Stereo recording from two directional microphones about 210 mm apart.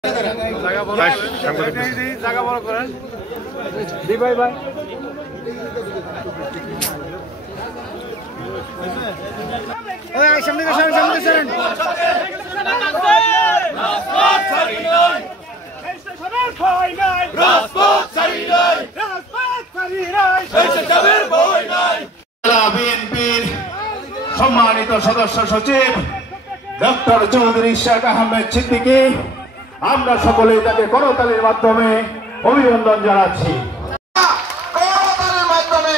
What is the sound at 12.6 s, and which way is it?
Speech, 5° left (ahead or behind).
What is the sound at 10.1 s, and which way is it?
Speech, 40° left (ahead or behind).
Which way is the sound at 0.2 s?
20° left (ahead or behind).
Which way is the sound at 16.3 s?
Centre (ahead or behind).